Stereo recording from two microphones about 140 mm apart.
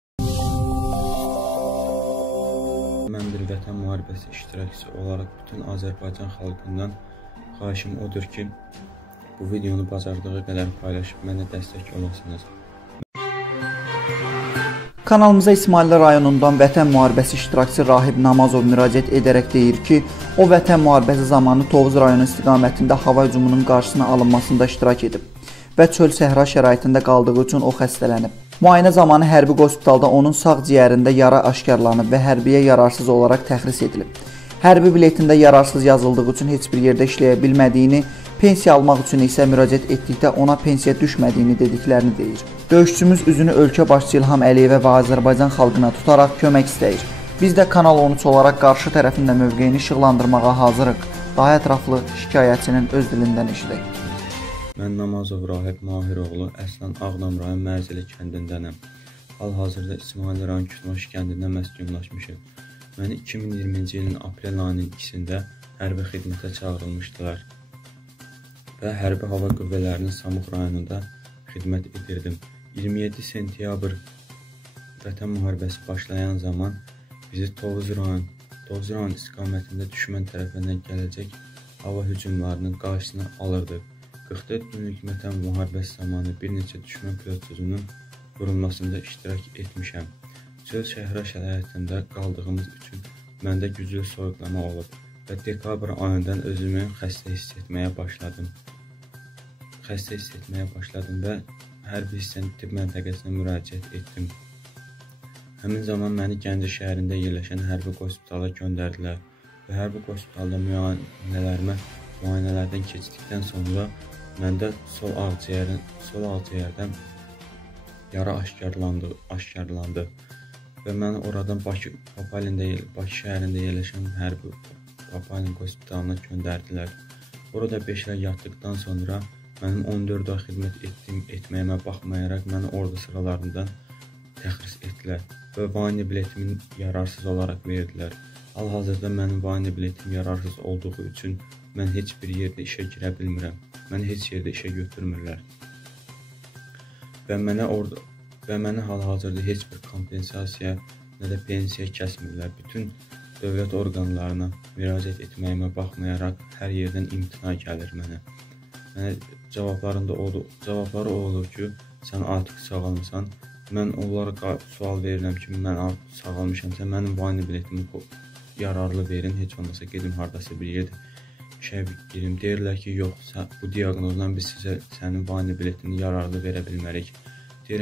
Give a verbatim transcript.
Mən bir vətən müharibəsi iştirakçısı olaraq bütün Azərbaycan xalqından xahişim odur ki, bu videonu bacardığı qədər paylaşıb mənə dəstək olasınız. Kanalımıza İsmailli rayonundan vətən müharibəsi iştirakçısı Rahib Namazov müraciət edərək deyir ki, o vətən müharibəsi zamanı Tovuz rayonu istiqamətində hava hücumunun qarşısına alınmasında iştirak edib və çöl səhra şəraitində qaldığı üçün o xəstələnib. Müayinə zamanı hərbi hospitalda onun sağ ciyərində yara aşkarlanıb və hərbiyə yararsız olaraq təxris edilib. Hərbi biletində yararsız yazıldığı üçün heç bir yerdə işləyə bilmədiyini, pensiya almaq üçün isə müraciət etdikdə ona pensiya düşmədiyini dediklərini deyir. Döyüşçümüz üzünü ölkə başçı İlham Əliyevə və Azərbaycan xalqına tutaraq kömək istəyir. Biz də Kanal on üç olaraq qarşı tərəfində mövqeyini işıqlandırmağa hazırıq. Daha ətraflı şikayətçinin öz dilindən eşidək. Mən Namazov Rahib Mahiroğlu, əslən Ağdam rayon Mərzili kəndindənəm. Hal-hazırda İsmailli rayon Kütmaş kəndində məskunlaşmışım. Məni iki min iyirminci ilin aprel ayının ikisində hərbi xidmətə çağırılmışdılar və hərbi hava qüvvələrinin Samux rayonunda xidmət edirdim. iyirmi yeddi sentyabr vətən müharibəsi başlayan zaman bizi Tovuz rayon, Tovuz rayon istiqamətində düşmən tərəfindən gələcək hava hücumlarının qarşısını alırdıq. qırx dörd günlük vətən müharibəsi zamanı bir neçə düşmən pilotsuzunun vurulmasında iştirak etmişəm. Çöl şəhra şəraitində qaldığımız üçün məndə güclü soyuqlama olub və dekabr ayından özümü xəstə hiss etməyə başladım. Xəstə hiss etməyə başladım və hərbi hissənin tibb məntəqəsinə müraciət etdim. Həmin zaman məni Gəncə şəhərində yerləşən hərbi hospitala göndərdilər və hərbi hospitalda müayinələrimə müayinələrdən keçdikdən sonra məndə sol ağciyərin, sol ağciyərdən yara aşkarlandı, aşkarlandı və məni oradan Bakı, Papalində, Bakı şəhərində yerləşən hərbi Papalin hospitalına göndərdilər. Orada beş ay yatdıqdan sonra mənim on dörd ay xidmət etdiyim, etməyimə baxmayaraq məni ordu sıralarından təxris etdilər və vayni biletimin yararsız olaraq verdilər. Hal-hazırda mənim vayni biletim yararsız olduğu üçün mən heç bir yerdə işə girə bilmirəm. Məni heç yerdə işə götürmürlər. Və mənə orada və mənə hal-hazırda heç bir kompensasiya, nə də pensiya kəsmirlər. Bütün dövlət orqanlarına müraciət etməyimə baxmayaraq hər yerdən imtina gəlir mənə. Mənə cavablarında oldu, cavabları olur ki, sən artıq sağalmısan. Mən onlara sual verirəm ki, mən artıq sağalmışamsa, mənim vayni biletimi yararlı verin, heç olmasa gedim haradasa bir yerdə işə girim. Deyirlər ki, yox, bu diaqnozdan biz sizə sənin vayni biletini yararlı verə bilmərik.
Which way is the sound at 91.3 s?
5° left (ahead or behind).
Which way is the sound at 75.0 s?
5° left (ahead or behind).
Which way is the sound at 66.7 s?
5° left (ahead or behind).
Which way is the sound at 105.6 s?
5° left (ahead or behind).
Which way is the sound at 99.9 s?
10° left (ahead or behind).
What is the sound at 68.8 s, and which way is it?
Speech, 5° left (ahead or behind).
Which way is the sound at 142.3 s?
10° left (ahead or behind).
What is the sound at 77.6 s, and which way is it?
Speech, centre (ahead or behind).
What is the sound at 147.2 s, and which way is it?
Speech, 10° left (ahead or behind).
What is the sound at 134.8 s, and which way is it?
Speech, 5° left (ahead or behind).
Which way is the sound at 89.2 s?
5° left (ahead or behind).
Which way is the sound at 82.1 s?
5° left (ahead or behind).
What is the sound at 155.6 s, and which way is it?
Speech, 10° left (ahead or behind).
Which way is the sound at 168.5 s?
5° left (ahead or behind).